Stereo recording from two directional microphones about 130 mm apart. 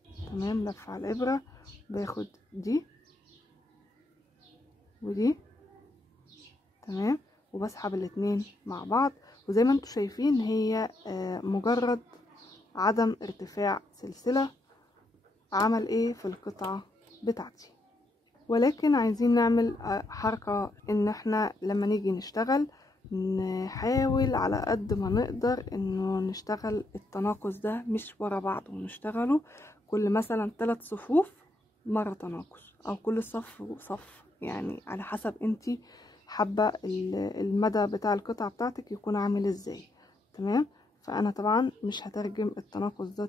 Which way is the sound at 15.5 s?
30° left (ahead or behind).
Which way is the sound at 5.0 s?
25° left (ahead or behind).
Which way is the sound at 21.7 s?
30° left (ahead or behind).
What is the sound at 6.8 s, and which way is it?
Speech, 25° left (ahead or behind).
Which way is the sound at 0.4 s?
30° left (ahead or behind).